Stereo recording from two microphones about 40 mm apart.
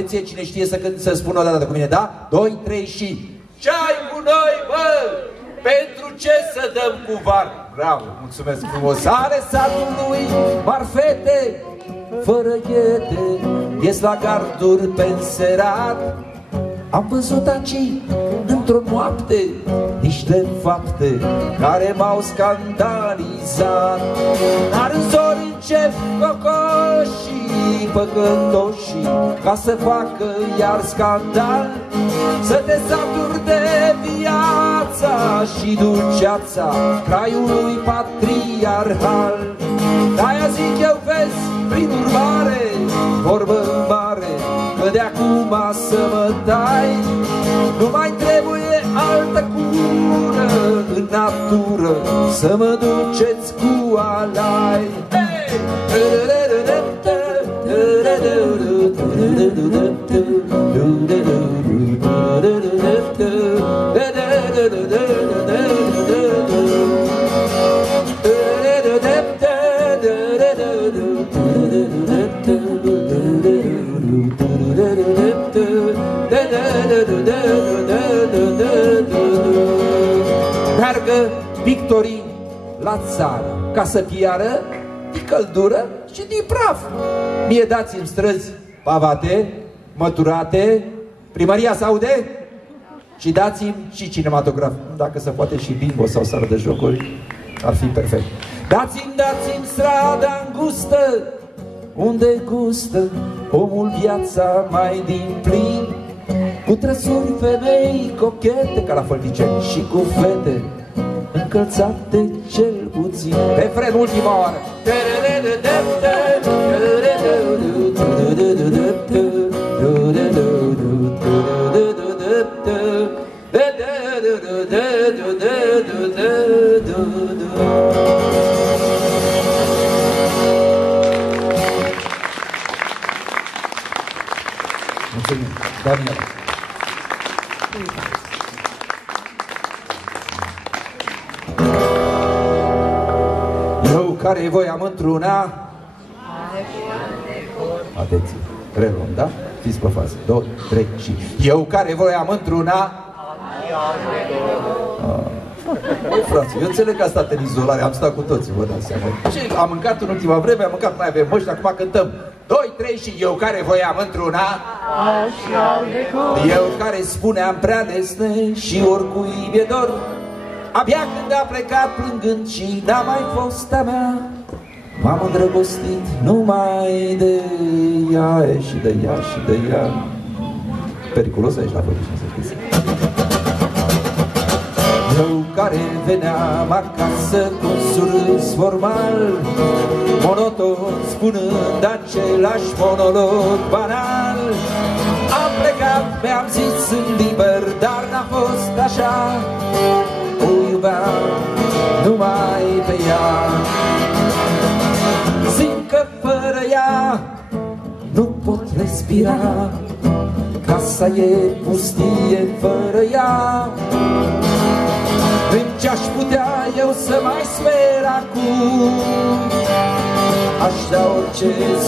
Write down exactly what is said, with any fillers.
Cine știe să, să spună o dată cu mine, da? doi, trei și... Ce-ai cu noi, bă? Pentru ce să dăm cu var? Bravo, mulțumesc frumos! Are satul lui marfete, fără ghete, ies la garduri penserat. Am văzut aici, într-o noapte, niște fapte care m-au scandalizat. Dar în zori încep cocoșii păcătoșii ca să facă iar scandal, să te saturi de viața și dulceața traiului patriarhal. De-aia zic eu, vezi, prin urmare, vorbă mare, că de acum să mă tai, nu mai trebuie altă cură în natură să mă duceți cu alai. Meargă pictorii la țară ca să piară din căldură și din praf. Mie dați-mi străzi pavate, măturate, primăria s-aude? Și dați-mi și cinematograf. Dacă se poate și bingo sau sală de jocuri, ar fi perfect. Dați-mi, dați-mi strada îngustă, unde gustă omul viața mai din plin, cu trăsuri femei cochete ca la fălticeni și cu fete încălțate cel puțin. Refren, ultima oară. Mulțumim, Daniel. Eu care voi am întruna. Atenție, reluăm, da? Fiți pe fază. Doi, trei și... Eu care voi am întruna. Băi, frații, eu înțeleg că a stat în izolare, am stat cu toții, vă dați seama. Și am mâncat în ultima vreme, am mâncat, mai avem măști, acum cântăm. Doi, trei și eu care voiam într-una. Eu care spuneam prea desne și oricui mi-e dor. Abia când a plecat plângând și n-a mai fost a mea, m-am îndrăgostit numai de ea și de ea și de ea. Periculos aici la făcut, să știți. Eu care veneam acasă cu un surâs formal, monoton spunând același monolog banal. Am plecat, mi-am zis sunt liber, dar n-a fost așa. O iubeam numai pe ea. Simt că fără ea nu pot respira. Casa e pustie fără ea. În ce-aș putea eu să mai sper acum? Aș da orice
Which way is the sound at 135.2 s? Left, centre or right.
Right.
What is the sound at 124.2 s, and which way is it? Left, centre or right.
Chant, centre.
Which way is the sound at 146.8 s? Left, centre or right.
Centre.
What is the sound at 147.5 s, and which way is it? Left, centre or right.
Music, centre.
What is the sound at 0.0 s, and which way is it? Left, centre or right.
Music, centre.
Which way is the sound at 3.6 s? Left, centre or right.
Centre.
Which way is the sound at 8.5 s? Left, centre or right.
Centre.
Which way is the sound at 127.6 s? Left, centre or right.
Centre.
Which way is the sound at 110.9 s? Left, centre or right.
Centre.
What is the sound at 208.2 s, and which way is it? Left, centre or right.
Music, centre.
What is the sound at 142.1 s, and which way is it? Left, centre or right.
Music, centre.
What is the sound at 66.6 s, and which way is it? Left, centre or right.
Music, centre.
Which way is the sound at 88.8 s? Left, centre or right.
Centre.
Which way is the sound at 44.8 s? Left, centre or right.
Centre.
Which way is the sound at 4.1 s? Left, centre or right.
Centre.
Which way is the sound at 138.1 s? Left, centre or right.
Left.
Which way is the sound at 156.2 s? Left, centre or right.
Centre.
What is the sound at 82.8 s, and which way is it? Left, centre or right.
Speech, centre.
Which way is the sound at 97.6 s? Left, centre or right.
Centre.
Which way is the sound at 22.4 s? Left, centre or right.
Centre.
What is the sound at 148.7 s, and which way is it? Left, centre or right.
A man's voice, centre.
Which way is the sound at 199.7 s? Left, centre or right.
Centre.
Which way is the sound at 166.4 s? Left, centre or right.
Centre.